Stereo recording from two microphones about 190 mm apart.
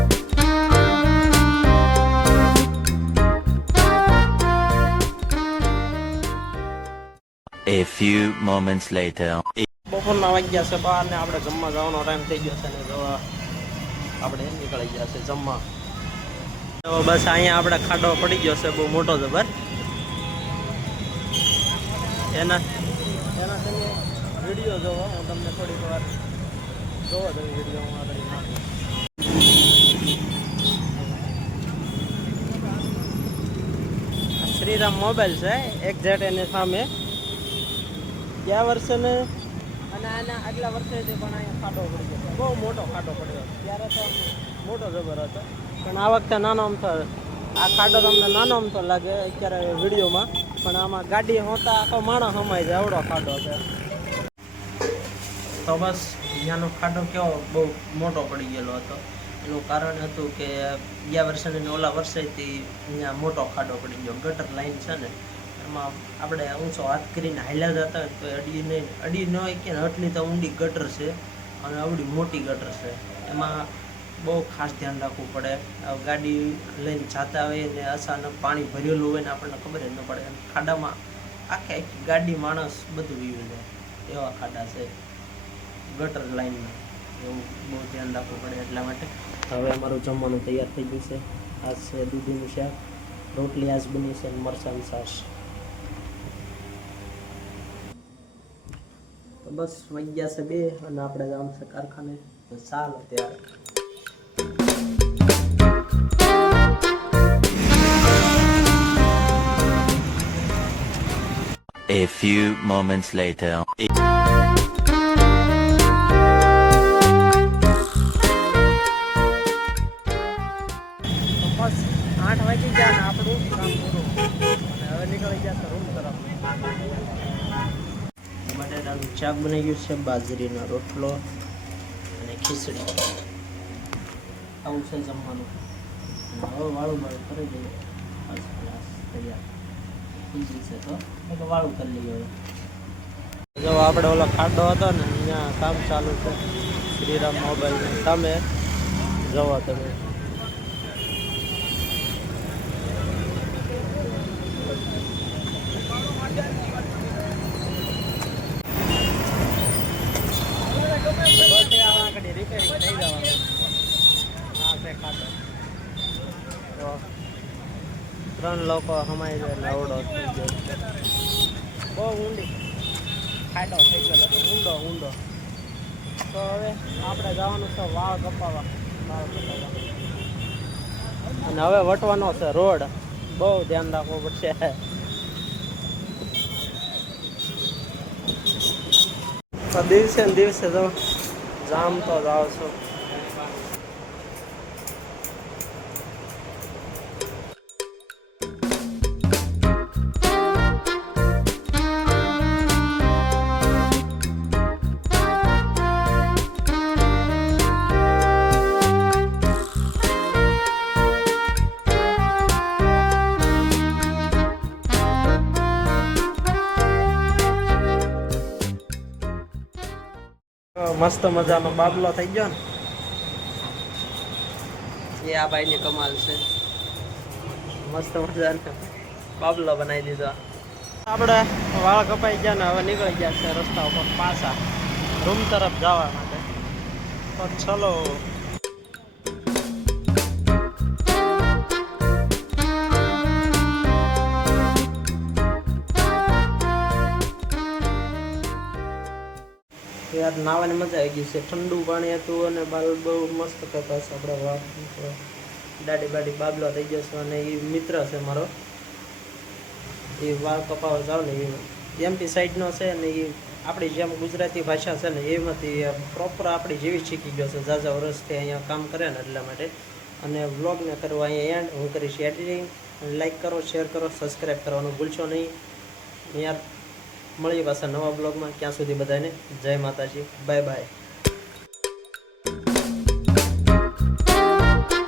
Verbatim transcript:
A few moments later. બપોરના વાગ્યા છે બાર ને આપણે જમવા જવાનો ટાઈમ થઈ ગયો છે ને જો આપણે નીકળી ગયા છે જમવા. તો બસ અહીંયા આપણે ખાડો પડી ગયો છે બહુ મોટો જબર. એના એના તમે વિડીયો જોવો, હું તમને થોડીક વાર જોવો તમે વિડીયો હું આગળ નાખું. શ્રીરામ મોબાઈલ છે એક્ઝેક્ટ એની સામે. ગયા વર્ષે ને અને આના આગલા વર્ષે પણ અહીંયા ખાડો પડી ગયો, બહુ મોટો ખાડો પડ્યો. ત્યારે તો મોટો જબર હતો, પણ આ વખતે નાનો અમથો. આ ખાડો તમને નાનો અમથો લાગે અત્યારે વિડીયોમાં, પણ આમાં ગાડી હોતા આખો માણસ હમાઈ જાય એવડો ખાડો છે. તો બસ અહીંયાનો ખાડો કેવો બહુ મોટો પડી ગયેલો હતો. એનું કારણ હતું કે ગયા વર્ષે ને ઓલા વર્ષેથી અહીંયા મોટો ખાડો પડી ગયો. ગટર લાઈન છે ને એમાં આપણે ઊંચો હાથ કરીને હાલ્યા જતા હોય તો અડી નહીં અડી ન હોય કે આટલી તો ઊંડી ગટર છે અને આવડી મોટી ગટર છે. એમાં બહુ ખાસ ધ્યાન રાખવું પડે. ગાડી લઈને જતા હોય ને અચાનક પાણી ભરેલું હોય ને આપણને ખબર જ ન પડે. ખાડામાં આખી આખી ગાડી માણસ બધું વીવી જાય એવા ખાડા છે ગટર લાઈનમાં. એવું બહુ ધ્યાન રાખવું પડે એટલા માટે. હવે અમારું જમવાનું તૈયાર થઈ ગયું છે. આજ છે દૂધીનું શાક, રોટલી આજ બની છે, મરચાંની છાશ. તો બસ વાગ્યા છે બે અને આપણે જવાનું છે કારખાને. તો ચાલો ત્યારે. A few moments later. બસ આઠ વાગી ગયા ને આપણું કામ પૂરું અને હવે નીકળી ગયા રૂમ તરફ. બટેટાનું શાક બની ગયું છે, બાજરીનો રોટલો અને ખીચડી. આવું છે જમવાનું. હવે વાળું વાળું કરી દઈએ. બસ ગ્લાસ તૈયાર થઈ જશે તો વાળું કરી લઈએ. હવે જો આપણે ઓલો ખાડો હતો ને અહીંયા કામ ચાલુ છે શ્રીરામ મોબાઈલની સામે. જોવો તમે રિપેરિંગ થઈ જવાનું. આ છે ખાડો. તો ત્રણ લોકો હમાઈ જાય નવડો થઈ ગયો. બહુ ઊંડી ખાડો થઈ ગયેલો હતો, ઊંડો ઊંડો. તો હવે આપણે જવાનું છે વાળ કપાવવા. વાળ કપાવવા અને હવે વટવાનો છે રોડ. બહુ ધ્યાન રાખવું પડશે. તો દિવસે ને દિવસે તો જામ તો જાવ છો. મસ્ત મજાનો બાબલો થઈ ગયો ને એ આ ભાઈની કમાલ છે. મસ્ત મજાનો બાબલો બનાવી દીધો. આપણે વાળ કપાઈ ગયા ને હવે નીકળી ગયા છે રસ્તા ઉપર પાછા રૂમ તરફ જવા માટે. તો ચલો. યાર નાવાની મજા આવી ગઈ છે. ઠંડુ પાણી હતું અને બાલ બહુ મસ્ત કહેતા છે. આપણે વાળ દાડી બાડી બાબલો થઈ જશે. અને એ મિત્ર છે મારો, એ વાળ કપાવા જાવ ને એ એમપી સાઈડનો છે ને એ આપણી જેમ ગુજરાતી ભાષા છે ને એમાંથી પ્રોપર આપણી જેવી શીખી ગયો છે. ઝાઝા વર્ષથી અહીંયા કામ કરે ને એટલા માટે. અને વ્લોગને કરવા અહીંયા એન્ડ હું કરીશ એડિટિંગ. લાઈક કરો, શેર કરો, સબસ્ક્રાઈબ કરવાનું ભૂલશો નહીં યાર. મળીએ પાછા નવા બ્લોગમાં. ત્યાં સુધી બધાને જય માતાજી, બાય બાય.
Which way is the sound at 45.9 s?
Centre (ahead or behind).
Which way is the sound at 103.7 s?
Centre (ahead or behind).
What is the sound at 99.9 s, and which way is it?
Speech, 10° right (ahead or behind).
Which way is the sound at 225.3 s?
5° left (ahead or behind).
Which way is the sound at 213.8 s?
Centre (ahead or behind).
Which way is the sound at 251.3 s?
Centre (ahead or behind).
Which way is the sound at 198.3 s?
Centre (ahead or behind).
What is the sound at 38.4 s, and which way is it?
Speech, 20° right (ahead or behind).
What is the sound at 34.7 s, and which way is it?
Speech, centre (ahead or behind).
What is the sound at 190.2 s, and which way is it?
Speech, 15° left (ahead or behind).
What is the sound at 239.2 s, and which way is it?
Music, centre (ahead or behind).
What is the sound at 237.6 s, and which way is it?
Speech, centre (ahead or behind).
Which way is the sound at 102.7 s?
Centre (ahead or behind).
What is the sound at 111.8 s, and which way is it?
Music, centre (ahead or behind).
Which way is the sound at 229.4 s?
5° left (ahead or behind).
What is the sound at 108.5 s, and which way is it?
Music, centre (ahead or behind).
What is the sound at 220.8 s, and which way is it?
Speech, 10° left (ahead or behind).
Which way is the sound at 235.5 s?
Centre (ahead or behind).